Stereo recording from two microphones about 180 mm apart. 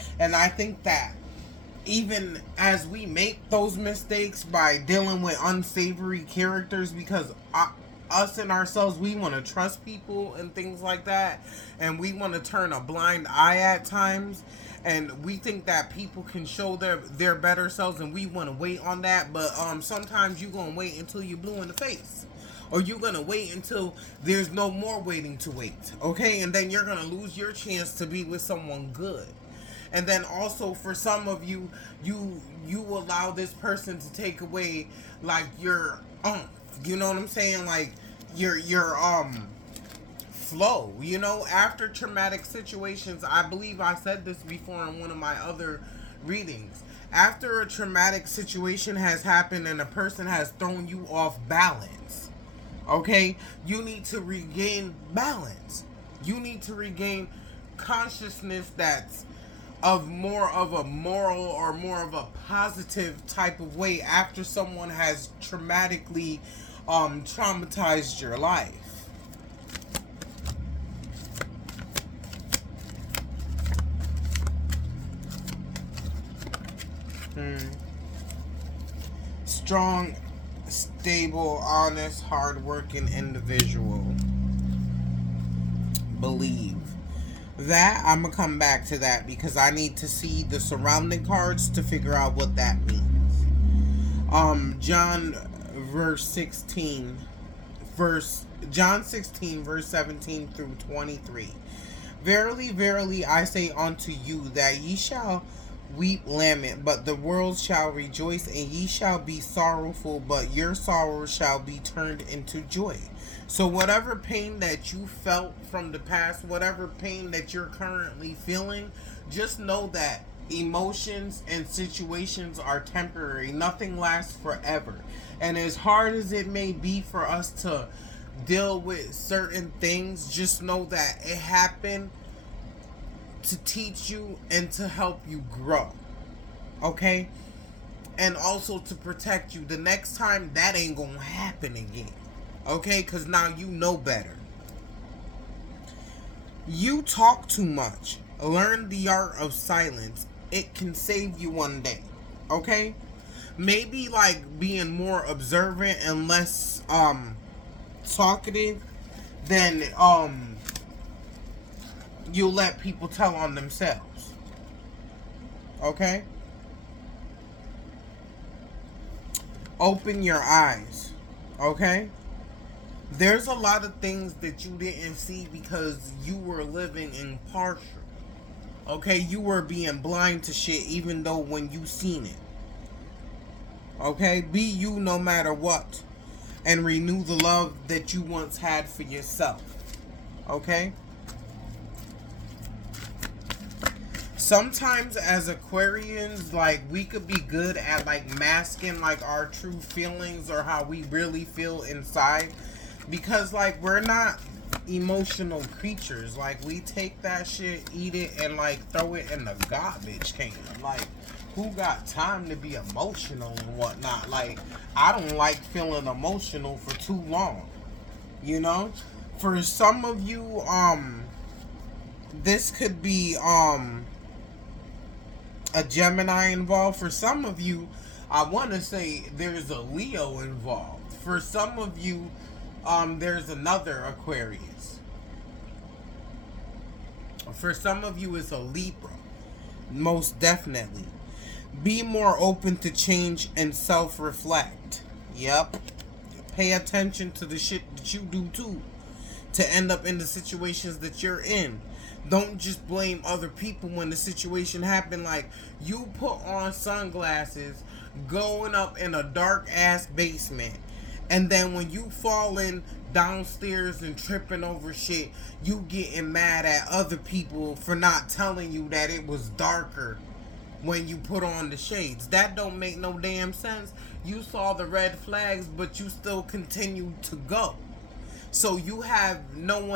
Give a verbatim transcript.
And I think that even as we make those mistakes by dealing with unsavory characters, because I, us and ourselves, we want to trust people and things like that, and we want to turn a blind eye at times, and we think that people can show their their better selves, and we want to wait on that. But um sometimes you're gonna wait until you're blue in the face, or you're gonna wait until there's no more waiting to wait, okay? And then you're gonna lose your chance to be with someone good. And then also for some of you, you you allow this person to take away like your um you know what I'm saying, like your your um flow, you know, after traumatic situations. I believe I said this before in one of my other readings. After a traumatic situation has happened and a person has thrown you off balance, okay, you need to regain balance. You need to regain consciousness that's of more of a moral or more of a positive type of way after someone has traumatically um, traumatized your life. Hmm. Strong, stable, honest, hardworking individual. Believe. That, I'm going to come back to that because I need to see the surrounding cards to figure out what that means. Um, John verse sixteen, verse, John sixteen, verse seventeen through twenty-three. Verily, verily, I say unto you that ye shall weep, lament, but the world shall rejoice, and ye shall be sorrowful, but your sorrow shall be turned into joy. So whatever pain that you felt from the past, whatever pain that you're currently feeling, just know that emotions and situations are temporary. Nothing lasts forever. And as hard as it may be for us to deal with certain things, just know that it happened to teach you and to help you grow. Okay? And also to protect you. The next time that ain't gonna happen again. Okay? Because now you know better. You talk too much. Learn the art of silence. It can save you one day. Okay? Maybe like being more observant and less um talkative than um you'll let people tell on themselves. Okay? Open your eyes. Okay? There's a lot of things that you didn't see because you were living impartial. Okay? You were being blind to shit even though when you seen it. Okay? Be you no matter what. And renew the love that you once had for yourself. Okay? Sometimes as Aquarians, like, we could be good at like masking like our true feelings or how we really feel inside, because like we're not emotional creatures. Like, we take that shit, eat it, and like throw it in the garbage can. Like, who got time to be emotional and whatnot? Like, I don't like feeling emotional for too long, you know. For some of you, um this could be um a Gemini involved. For some of you, I want to say there's a Leo involved. For some of you, um, there's another Aquarius. For some of you, it's a Libra. Most definitely. Be more open to change and self-reflect. Yep. Pay attention to the shit that you do too, to end up in the situations that you're in. Don't just blame other people when the situation happened. Like, you put on sunglasses going up in a dark ass basement, and then when you falling downstairs and tripping over shit, you getting mad at other people for not telling you that it was darker when you put on the shades. That don't make no damn sense. You saw the red flags, but you still continued to go. So you have no one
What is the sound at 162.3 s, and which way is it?
A man's voice, 35° left (ahead or behind).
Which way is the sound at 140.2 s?
40° left (ahead or behind).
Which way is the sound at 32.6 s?
45° left (ahead or behind).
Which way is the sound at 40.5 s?
40° left (ahead or behind).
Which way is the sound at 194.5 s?
40° left (ahead or behind).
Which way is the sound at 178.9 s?
40° left (ahead or behind).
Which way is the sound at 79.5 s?
30° left (ahead or behind).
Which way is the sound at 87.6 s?
30° left (ahead or behind).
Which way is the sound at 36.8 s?
45° left (ahead or behind).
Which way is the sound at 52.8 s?
35° left (ahead or behind).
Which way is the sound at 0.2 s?
35° left (ahead or behind).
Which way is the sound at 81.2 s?
30° left (ahead or behind).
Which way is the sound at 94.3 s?
35° left (ahead or behind).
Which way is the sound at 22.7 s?
40° left (ahead or behind).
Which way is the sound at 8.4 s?
35° left (ahead or behind).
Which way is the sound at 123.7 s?
40° left (ahead or behind).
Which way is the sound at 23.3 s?
45° left (ahead or behind).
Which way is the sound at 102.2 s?
35° left (ahead or behind).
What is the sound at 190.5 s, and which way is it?
Speech, 35° left (ahead or behind).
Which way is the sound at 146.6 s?
35° left (ahead or behind).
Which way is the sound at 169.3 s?
35° left (ahead or behind).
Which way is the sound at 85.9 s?
35° left (ahead or behind).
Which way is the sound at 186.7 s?
35° left (ahead or behind).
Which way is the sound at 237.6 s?
45° left (ahead or behind).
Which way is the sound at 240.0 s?
35° left (ahead or behind).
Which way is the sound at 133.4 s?
40° left (ahead or behind).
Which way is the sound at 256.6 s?
40° left (ahead or behind).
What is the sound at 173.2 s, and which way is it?
A man's voice, 40° left (ahead or behind).